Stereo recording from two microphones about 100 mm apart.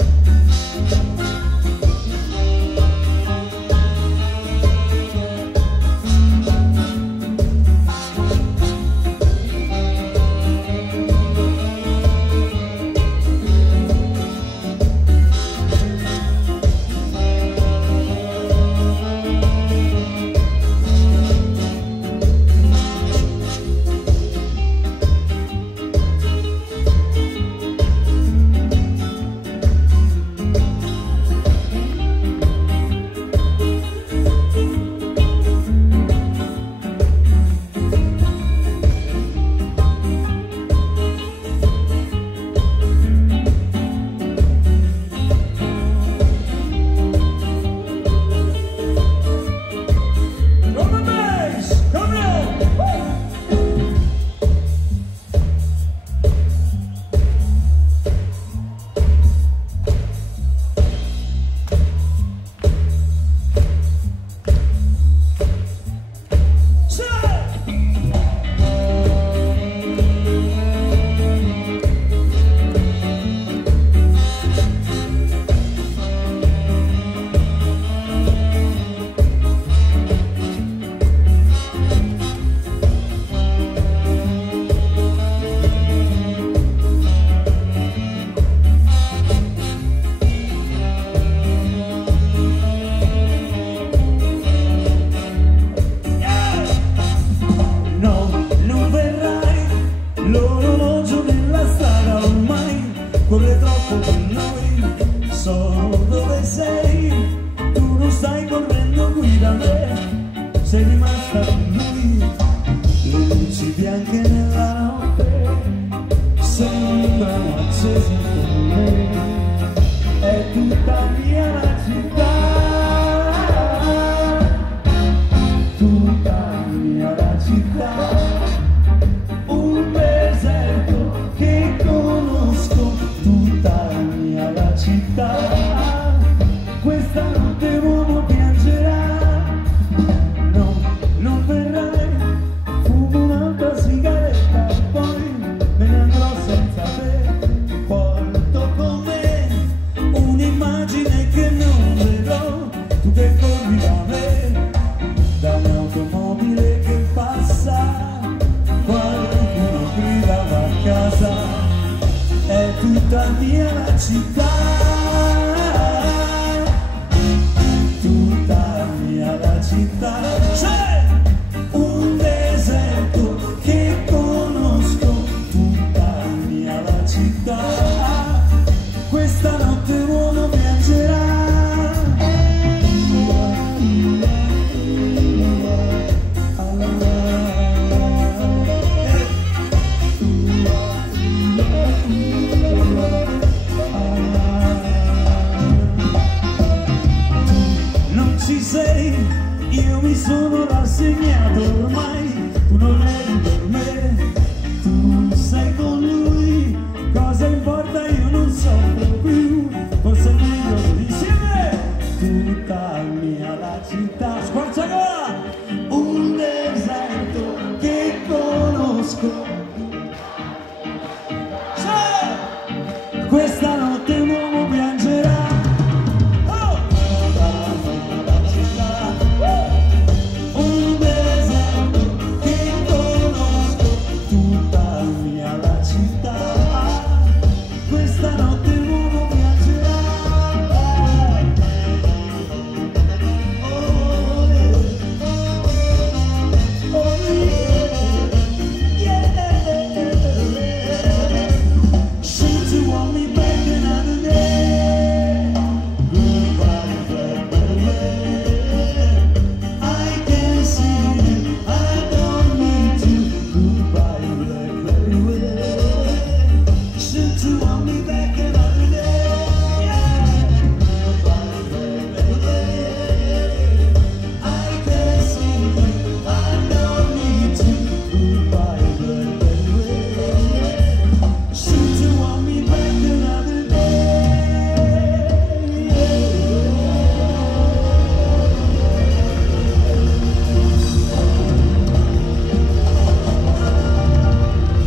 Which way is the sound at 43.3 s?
65° right (ahead or behind).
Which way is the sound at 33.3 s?
65° right (ahead or behind).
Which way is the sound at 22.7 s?
60° right (ahead or behind).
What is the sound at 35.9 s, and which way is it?
Music, 50° right (ahead or behind).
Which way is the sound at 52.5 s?
70° right (ahead or behind).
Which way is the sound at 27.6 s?
55° right (ahead or behind).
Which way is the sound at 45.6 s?
65° right (ahead or behind).